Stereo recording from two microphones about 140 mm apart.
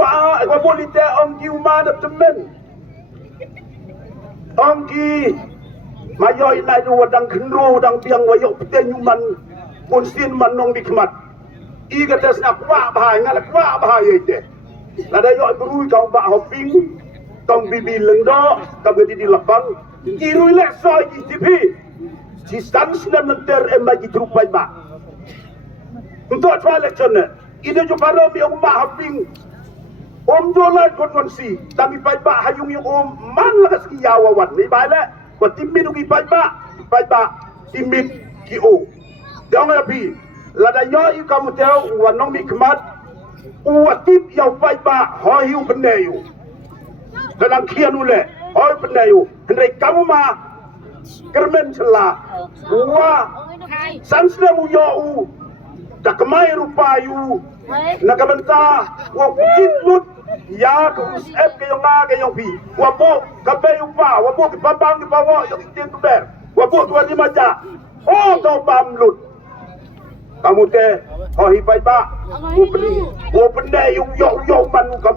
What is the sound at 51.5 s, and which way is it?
A man's voice, 35° right (ahead or behind).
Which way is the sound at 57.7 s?
60° right (ahead or behind).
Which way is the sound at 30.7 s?
55° right (ahead or behind).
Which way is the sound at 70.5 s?
55° right (ahead or behind).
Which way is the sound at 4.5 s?
60° right (ahead or behind).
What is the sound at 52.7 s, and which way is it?
A man's voice, 60° right (ahead or behind).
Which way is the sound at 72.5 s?
65° right (ahead or behind).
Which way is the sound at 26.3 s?
60° right (ahead or behind).